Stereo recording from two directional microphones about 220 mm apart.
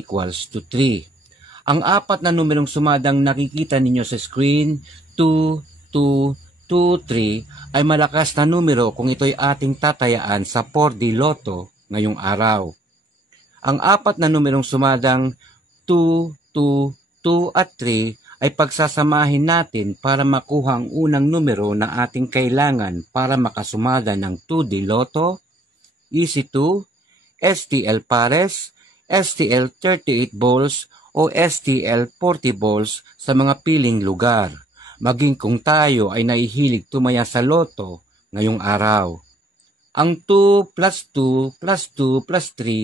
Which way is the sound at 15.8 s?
20° right (ahead or behind).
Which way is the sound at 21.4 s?
15° right (ahead or behind).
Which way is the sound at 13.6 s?
15° right (ahead or behind).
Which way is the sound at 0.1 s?
25° right (ahead or behind).